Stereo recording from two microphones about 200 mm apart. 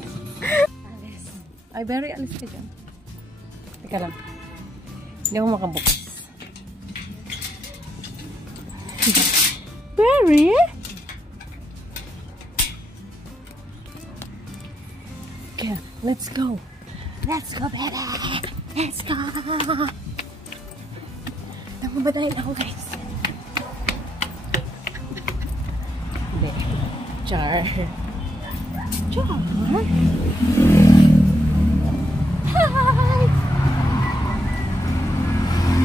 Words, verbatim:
Alis. Ay, very alis ka dyan. Teka lang. Hindi ako makabukas. Berry? Okay, let's go. Let's go, baby. Let's go. Nangabadayin ako, guys. Hindi. Char. Char. Hi.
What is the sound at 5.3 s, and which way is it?
Speech, 20° right (ahead or behind).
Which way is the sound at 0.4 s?
10° left (ahead or behind).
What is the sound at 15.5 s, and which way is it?
Music, 20° right (ahead or behind).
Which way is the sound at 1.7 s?
15° right (ahead or behind).